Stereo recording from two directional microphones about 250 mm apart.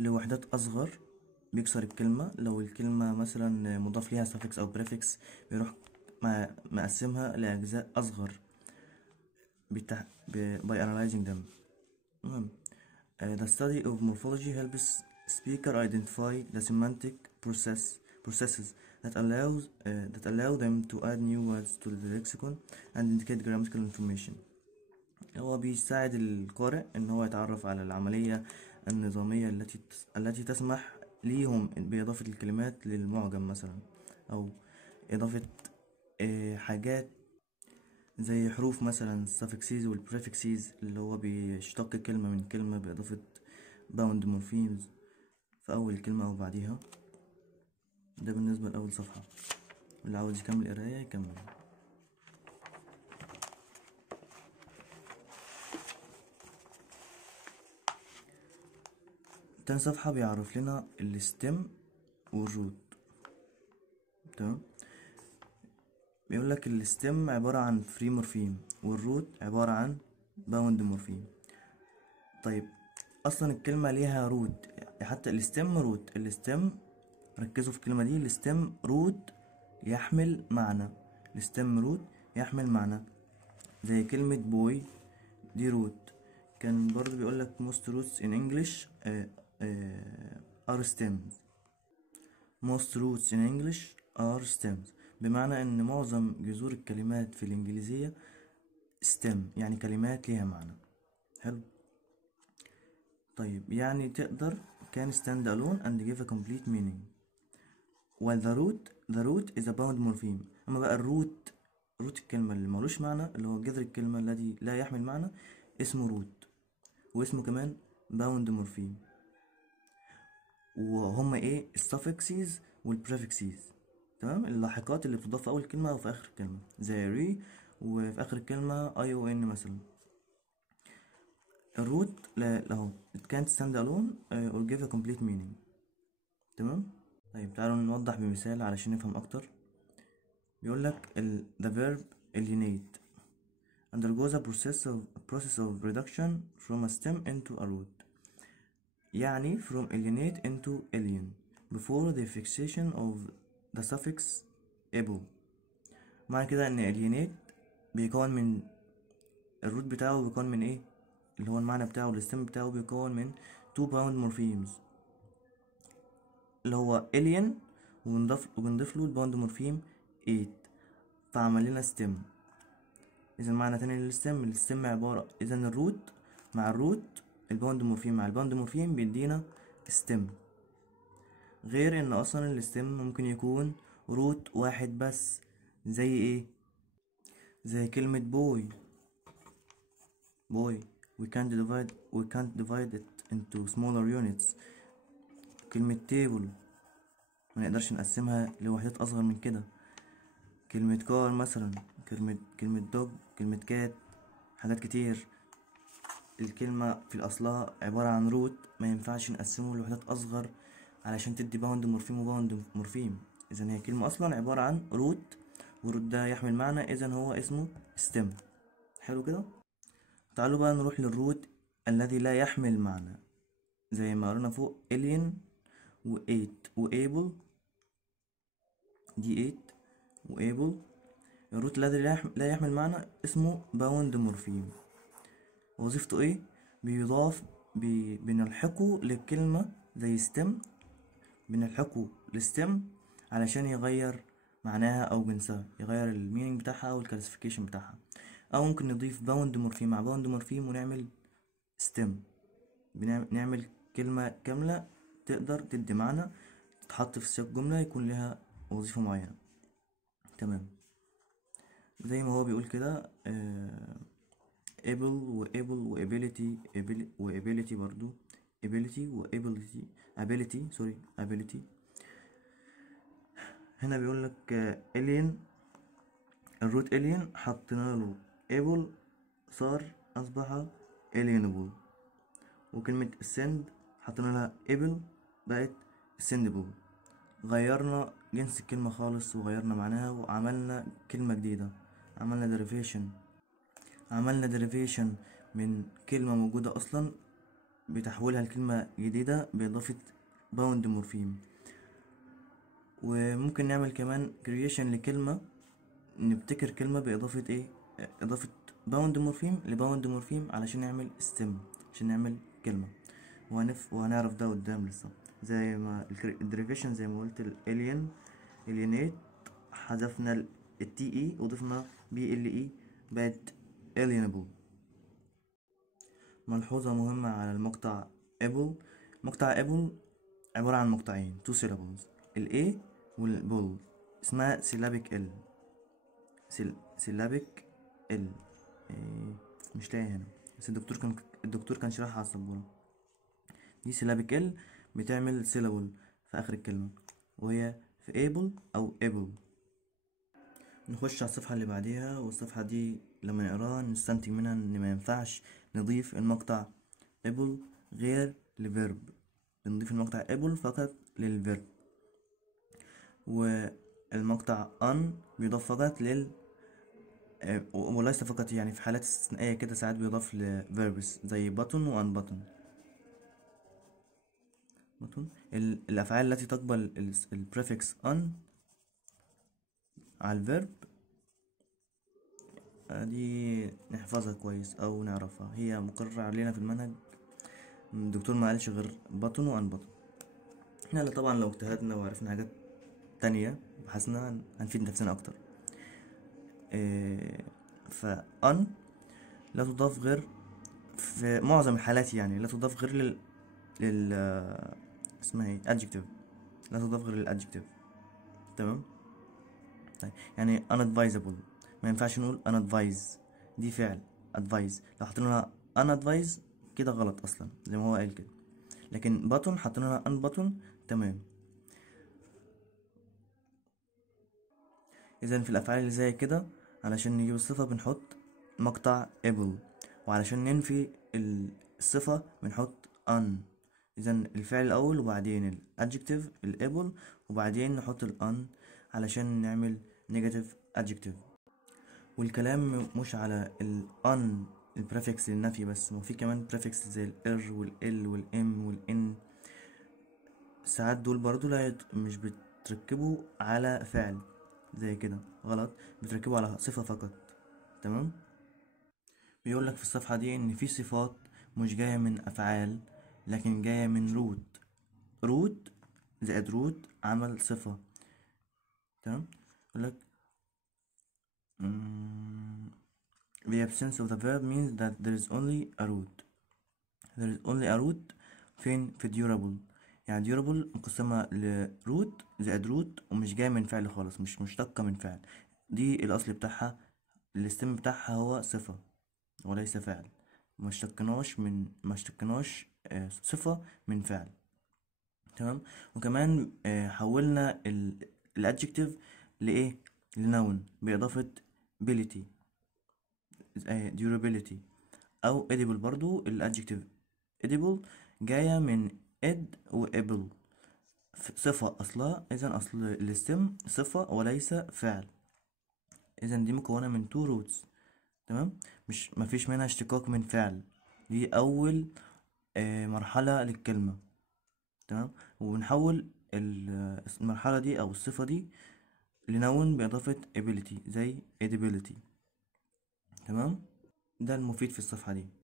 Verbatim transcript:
لوحدات أصغر بيكسر الكلمة. لو الكلمة مثلا مضاف ليها suffix أو prefix بيروح مقسمها لأجزاء أصغر بتح... ب... by analyzing them. المهم uh, the study of morphology helps speaker identify the semantic process processes that allows uh, that allow them to add new words to the lexicon and indicate grammatical information. هو بيساعد القارئ ان هو يتعرف على العملية النظامية التي التي تسمح ليهم بإضافة الكلمات للمعجم مثلا، او إضافة uh, حاجات زي حروف مثلا suffixes والprefixes اللي هو بيشتق كلمة من كلمة بإضافة bound morphemes في أول كلمة أو بعديها. ده بالنسبة لأول صفحة، اللي عاوز يكمل قراية يكمل. تاني صفحة بيعرف لنا الستم والروت. تمام، بيقول لك الستم عبارة عن فري مورفيم والروت عبارة عن باوند مورفيم. طيب اصلا الكلمة ليها روت، حتى الستم روت. الستم ركزوا في الكلمة دي، الستم روت يحمل معنى، الستم روت يحمل معنى. زي كلمة بوي دي روت. كان برضو بيقول لك most roots in English uh, uh, are stems. most roots in English are stems، بمعنى ان معظم جذور الكلمات في الانجليزية stem، يعني كلمات ليها معنى. حلو. طيب يعني تقدر can stand alone and give a complete meaning. while the root the root is a bound morpheme. اما بقى الروت، روت الكلمة اللي ملوش معنى اللي هو جذر الكلمة الذي لا يحمل معنى اسمه روت، واسمه كمان bound morpheme. وهما ايه؟ السفكسيز والبريفكسيز. تمام، اللاحقات اللي بتضاف في اول كلمة او في اخر الكلمة، زي ري وفي اخر الكلمة اي او ان مثلا. الروت لا اهو it can't stand alone or give a complete meaning. تمام. طيب تعالوا نوضح بمثال علشان نفهم اكتر. بيقول لك ال the verb alienate undergoes a process of a process of reduction from a stem into a root. يعني from alienate into alien before the fixation of the suffix able. معنى كده ان alienate بيكون من الروت بتاعه، بيكون من ايه اللي هو المعنى بتاعه، الستم بتاعه بيكون من two bound morphemes اللي هو alien وبنضيف وبنضيف له الباوند مورفيم eight فعمل لنا ستم. اذا معنى تاني للستم، الستم عبارة اذا الروت مع الروت الباوند مورفيم مع الباوند مورفيم بيدينا ستم. غير ان اصلا الستم ممكن يكون روت واحد بس، زي ايه؟ زي كلمة بوي بوي we can't divide we can't divide it into smaller units. كلمة table ما نقدرش نقسمها لوحدات اصغر من كده. كلمة كار مثلا، كلمة كلمة دوج، كلمة كات، حاجات كتير. الكلمة في الاصلها عبارة عن روت ما ينفعش نقسمه لوحدات اصغر علشان تدي باوند مورفيم وباوند مورفيم. اذا هي كلمة اصلا عبارة عن روت، والروت ده يحمل معنى، اذا هو اسمه ستم. حلو كده. تعالوا بقى نروح للروت الذي لا يحمل معنى، زي ما قرينا فوق alien و eight و able. دي eight و able. الروت الذي لا يحمل معنى اسمه bound morpheme. وظيفته ايه؟ بيضاف بي... بنلحقه للكلمة زي stem، بنلحقه للستم علشان يغير معناها او جنسها، يغير المينينج بتاعها او الكلاسيفيكيشن بتاعها. او ممكن نضيف باوند مورفيم مع باوند مورفيم ونعمل ستم، بنعمل كلمة كاملة تقدر تدي معنى، تتحط في سياق جملة يكون لها وظيفة معينة. تمام، زي ما هو بيقول كده آه able و able و ability و ability برضو ability و ability ability sorry ability. هنا بيقول لك alien الروت الين حطينا له able صار اصبح alienable، وكلمة send حطينا لها able بقت sendable. غيرنا جنس الكلمة خالص وغيرنا معناها وعملنا كلمة جديدة، عملنا derivation عملنا derivation من كلمة موجودة اصلا بتحويلها لكلمة جديدة باضافة باوند مورفيم. وممكن نعمل كمان creation لكلمة، نبتكر كلمة باضافة ايه اضافة باوند مورفيم لباوند مورفيم علشان نعمل stem عشان نعمل كلمة، وهنف وهنعرف ده قدام لسه. زي ما الدريفيشن زي ما قلت الالين الينيت حذفنا التي اي وضفنا بي ال اي بقت alienable. ملحوظة مهمة على المقطع able، مقطع able عبارة عن مقطعين two syllables، ال A وال B اسمها syllabic L syllabic L إيه مش لاقي هنا بس الدكتور كان الدكتور كان شرحها على السبورة. دي syllabic L بتعمل syllable في آخر الكلمة وهي في able أو able. نخش على الصفحة اللي بعديها، والصفحة دي لما نقراها نستنتج منها ان ما ينفعش نضيف المقطع able غير لفيرب، بنضيف المقطع able فقط للفيرب، والمقطع on بيضاف فقط لل وليس فقط يعني في حالات استثنائية كده ساعات بيضاف لفيربس زي button و unbutton. الأفعال التي تقبل البريفكس on على الفيرب دي نحفظها كويس او نعرفها، هي مقررة علينا في المنهج، الدكتور ما قالش غير بطن وان بطن. احنا طبعا لو اجتهدنا وعرفنا حاجات تانية وبحثنا هنفيد نفسنا اكتر. إيه فان لا تضاف غير في معظم الحالات، يعني لا تضاف غير لل لل اسمها ايه adjective، لا تضاف غير للادجكتيف. تمام طيب يعني unadvisable ما ينفعش نقول unadvise، دي فعل advise لو حطينا لها unadvise كده غلط اصلا زي ما هو قال كده، لكن button حطينا لها unbutton تمام. اذا في الافعال اللي زي كده علشان نجيب الصفة بنحط مقطع able، وعلشان ننفي الصفة بنحط un. اذا الفعل الاول وبعدين الادجكتيف الable وبعدين نحط الان علشان نعمل نيجاتيف adjective. والكلام مش على ال on البريفكس للنفي بس، وفي كمان بريفكس زي ال r وال l وال m وال n، ساعات دول برضو لا مش بتركبوا على فعل زي كده غلط، بتركبوا على صفة فقط. تمام. بيقولك في الصفحة دي ان في صفات مش جاية من افعال لكن جاية من روت، روت زائد روت عمل صفة. تمام. يقولك the absence of the verb means that there is only a root. there is only a root فين؟ في durable، يعني durable مقسمة لروت زائد روت ومش جاية من فعل خالص، مش مشتقة من فعل، دي الأصل بتاعها، الاستم بتاعها هو صفة وليس فعل، مشتقناش من مشتقناش آه صفة من فعل. تمام. وكمان آه حولنا الادجكتيف لإيه؟ لنون بإضافة ability آه durability أو edible. برضو الادجكتيف edible جاية من ed و able، صفة أصلها، إذن أصل الاستم صفة وليس فعل، إذن دي مكونة من two roots. تمام. مش مفيش منها اشتقاق من فعل، دي أول آه مرحلة للكلمة. تمام. وبنحول المرحلة دي أو الصفة دي لنون بإضافة ability زي edibility. تمام. ده المفيد في الصفحة دي.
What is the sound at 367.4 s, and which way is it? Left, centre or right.
Speech, right.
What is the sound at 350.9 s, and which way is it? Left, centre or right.
Speech, right.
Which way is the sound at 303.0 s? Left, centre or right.
Right.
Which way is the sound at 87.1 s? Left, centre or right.
Right.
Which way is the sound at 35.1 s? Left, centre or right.
Right.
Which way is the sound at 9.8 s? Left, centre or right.
Right.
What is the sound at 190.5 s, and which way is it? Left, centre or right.
Speech, right.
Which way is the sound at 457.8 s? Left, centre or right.
Right.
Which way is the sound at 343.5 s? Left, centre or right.
Right.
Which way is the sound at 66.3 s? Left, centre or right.
Right.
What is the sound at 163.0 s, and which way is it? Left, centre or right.
Speech, right.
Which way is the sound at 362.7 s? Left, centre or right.
Right.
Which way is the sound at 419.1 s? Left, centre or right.
Right.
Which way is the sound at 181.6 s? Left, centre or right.
Right.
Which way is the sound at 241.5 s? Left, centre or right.
Right.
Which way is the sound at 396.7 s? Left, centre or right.
Right.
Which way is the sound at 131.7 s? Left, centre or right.
Right.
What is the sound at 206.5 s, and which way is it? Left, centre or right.
Speech, right.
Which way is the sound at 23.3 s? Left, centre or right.
Right.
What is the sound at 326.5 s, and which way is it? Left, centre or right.
Speech, right.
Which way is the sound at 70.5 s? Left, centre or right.
Right.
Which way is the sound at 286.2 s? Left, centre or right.
Right.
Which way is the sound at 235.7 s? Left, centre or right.
Right.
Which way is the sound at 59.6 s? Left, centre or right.
Right.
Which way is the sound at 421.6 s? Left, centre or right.
Right.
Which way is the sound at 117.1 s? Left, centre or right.
Right.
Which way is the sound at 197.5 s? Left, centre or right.
Right.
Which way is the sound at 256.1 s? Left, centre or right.
Right.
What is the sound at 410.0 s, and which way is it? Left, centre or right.
Speech, right.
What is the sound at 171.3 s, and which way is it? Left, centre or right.
Speech, right.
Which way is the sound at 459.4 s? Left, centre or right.
Right.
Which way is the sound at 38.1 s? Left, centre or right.
Right.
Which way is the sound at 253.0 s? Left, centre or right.
Right.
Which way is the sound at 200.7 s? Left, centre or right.
Right.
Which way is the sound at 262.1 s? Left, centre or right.
Right.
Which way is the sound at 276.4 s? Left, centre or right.
Right.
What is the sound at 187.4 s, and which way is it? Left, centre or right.
Speech, right.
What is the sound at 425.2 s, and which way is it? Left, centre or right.
A man's voice, right.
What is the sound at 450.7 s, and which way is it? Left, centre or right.
A man's voice, right.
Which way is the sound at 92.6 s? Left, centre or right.
Right.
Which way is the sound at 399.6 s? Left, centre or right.
Right.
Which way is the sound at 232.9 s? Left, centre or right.
Right.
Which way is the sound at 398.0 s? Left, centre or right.
Right.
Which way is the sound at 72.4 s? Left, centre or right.
Right.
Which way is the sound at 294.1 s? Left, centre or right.
Right.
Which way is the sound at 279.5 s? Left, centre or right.
Right.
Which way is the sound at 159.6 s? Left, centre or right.
Right.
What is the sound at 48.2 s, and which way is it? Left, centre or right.
Speech, right.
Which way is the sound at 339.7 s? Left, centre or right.
Right.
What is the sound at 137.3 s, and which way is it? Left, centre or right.
Speech, right.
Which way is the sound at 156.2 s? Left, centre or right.
Right.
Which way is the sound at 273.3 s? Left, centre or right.
Right.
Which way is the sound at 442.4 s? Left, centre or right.
Right.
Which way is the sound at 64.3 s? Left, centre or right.
Right.